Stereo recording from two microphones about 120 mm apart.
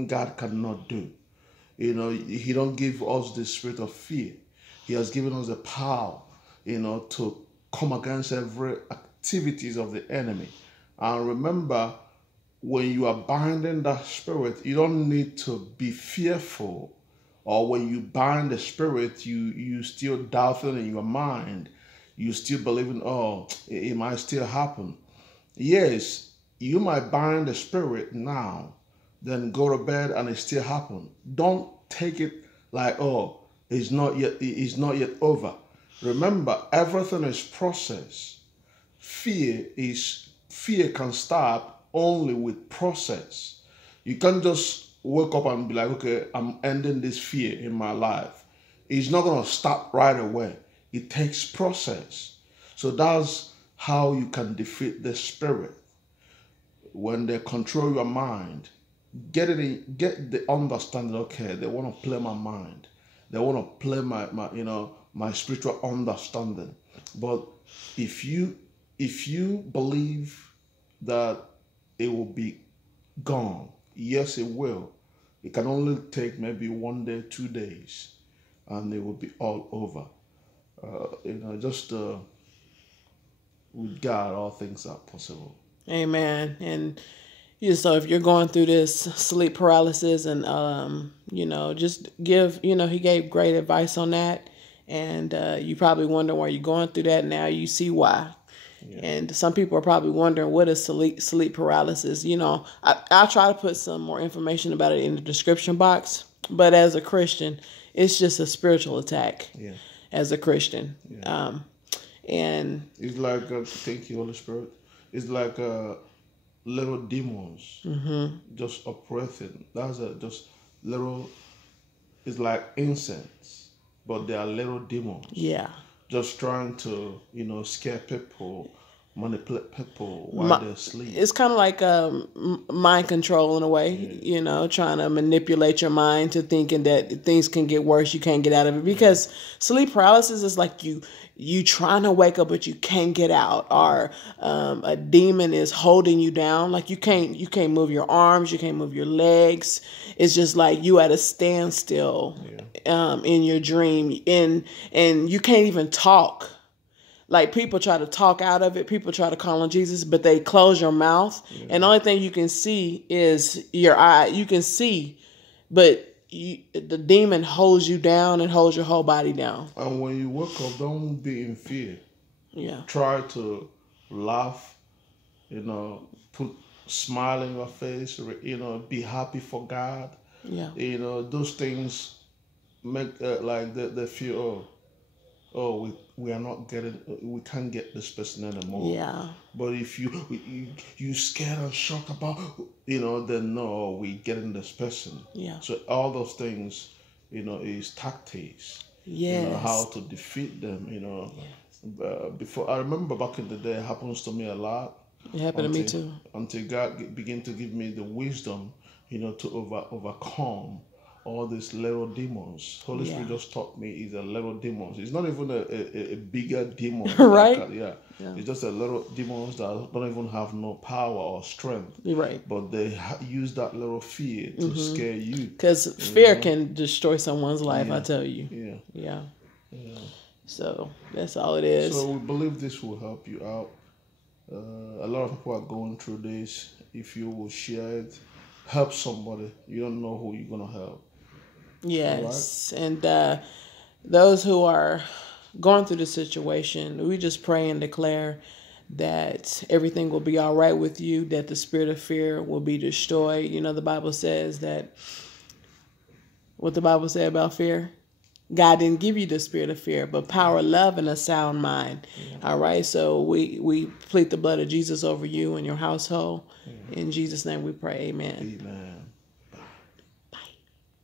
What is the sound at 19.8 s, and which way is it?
Speech, centre (ahead or behind).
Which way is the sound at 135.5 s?
25° left (ahead or behind).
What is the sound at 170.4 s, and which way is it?
Speech, 20° left (ahead or behind).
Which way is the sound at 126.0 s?
Centre (ahead or behind).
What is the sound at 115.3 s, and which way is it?
Speech, centre (ahead or behind).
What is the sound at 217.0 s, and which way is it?
Speech, 25° left (ahead or behind).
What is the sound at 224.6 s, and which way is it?
Speech, 30° left (ahead or behind).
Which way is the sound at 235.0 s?
5° left (ahead or behind).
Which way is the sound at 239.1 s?
10° left (ahead or behind).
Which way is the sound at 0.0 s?
5° left (ahead or behind).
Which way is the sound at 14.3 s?
10° left (ahead or behind).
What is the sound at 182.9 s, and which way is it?
Speech, 5° right (ahead or behind).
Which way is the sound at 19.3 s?
10° left (ahead or behind).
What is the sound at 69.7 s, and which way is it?
Speech, 5° right (ahead or behind).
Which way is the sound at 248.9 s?
35° left (ahead or behind).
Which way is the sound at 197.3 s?
10° left (ahead or behind).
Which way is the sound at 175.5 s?
10° left (ahead or behind).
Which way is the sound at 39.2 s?
5° right (ahead or behind).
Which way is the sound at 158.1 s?
30° left (ahead or behind).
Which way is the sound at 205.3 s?
35° left (ahead or behind).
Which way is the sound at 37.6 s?
10° left (ahead or behind).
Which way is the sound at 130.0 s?
30° left (ahead or behind).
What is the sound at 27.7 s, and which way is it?
Speech, 10° left (ahead or behind).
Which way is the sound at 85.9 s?
25° left (ahead or behind).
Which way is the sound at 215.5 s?
5° right (ahead or behind).